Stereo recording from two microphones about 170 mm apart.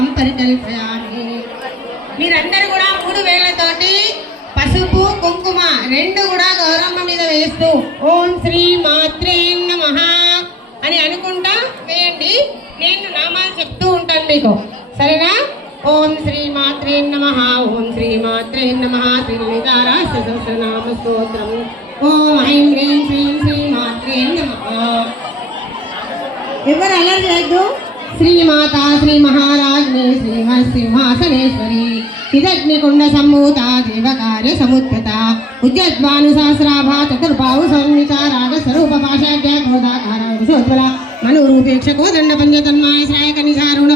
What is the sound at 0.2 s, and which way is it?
Music, 80° right.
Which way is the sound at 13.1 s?
90° right.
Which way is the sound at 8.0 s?
60° right (ahead or behind).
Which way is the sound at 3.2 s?
90° right.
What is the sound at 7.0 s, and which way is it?
Speech, 75° right (ahead or behind).